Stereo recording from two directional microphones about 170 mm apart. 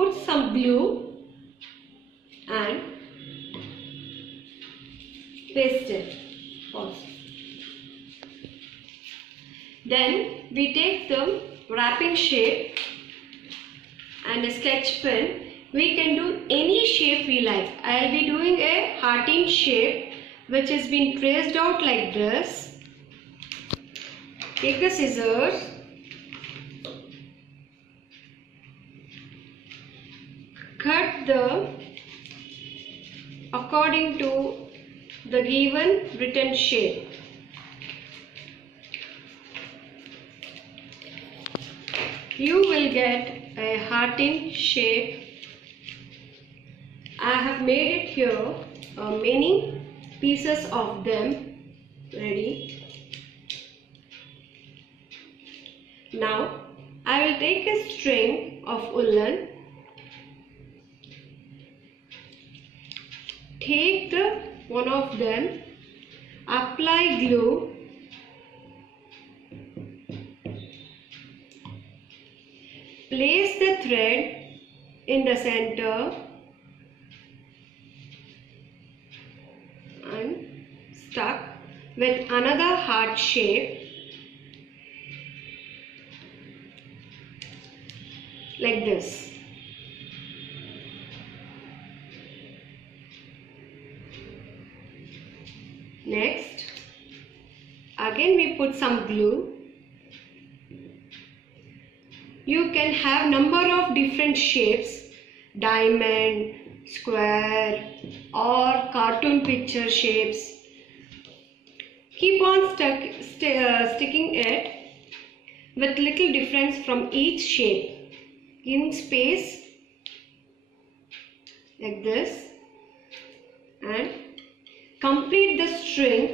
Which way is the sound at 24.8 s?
10° left (ahead or behind).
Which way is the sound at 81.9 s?
5° left (ahead or behind).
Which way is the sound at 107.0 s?
10° right (ahead or behind).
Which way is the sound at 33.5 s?
5° left (ahead or behind).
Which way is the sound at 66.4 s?
10° left (ahead or behind).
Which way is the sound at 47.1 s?
Centre (ahead or behind).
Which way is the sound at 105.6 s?
5° left (ahead or behind).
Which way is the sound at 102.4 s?
Centre (ahead or behind).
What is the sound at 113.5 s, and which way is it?
Speech, 10° left (ahead or behind).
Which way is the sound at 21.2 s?
25° right (ahead or behind).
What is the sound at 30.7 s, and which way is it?
A woman's voice, 5° left (ahead or behind).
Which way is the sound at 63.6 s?
5° left (ahead or behind).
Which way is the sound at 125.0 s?
5° left (ahead or behind).